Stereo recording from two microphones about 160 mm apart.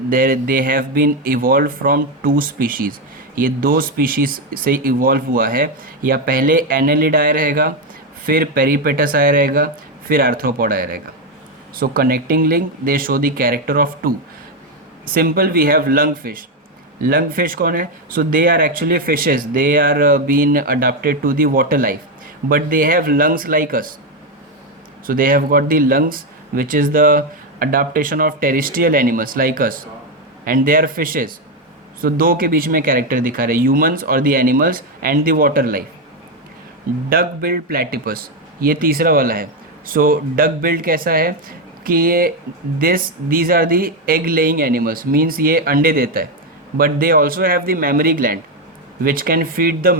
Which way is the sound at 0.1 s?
60° right (ahead or behind).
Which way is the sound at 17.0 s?
65° right (ahead or behind).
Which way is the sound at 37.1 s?
65° right (ahead or behind).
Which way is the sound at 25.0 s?
60° right (ahead or behind).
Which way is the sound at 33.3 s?
65° right (ahead or behind).